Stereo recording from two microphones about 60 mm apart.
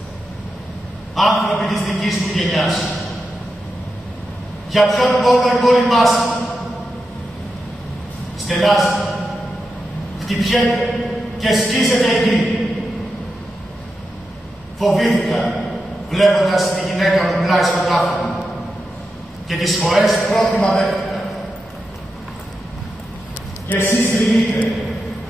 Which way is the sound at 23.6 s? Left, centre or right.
Left.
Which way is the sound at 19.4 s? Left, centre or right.
Centre.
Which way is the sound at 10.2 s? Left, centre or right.
Centre.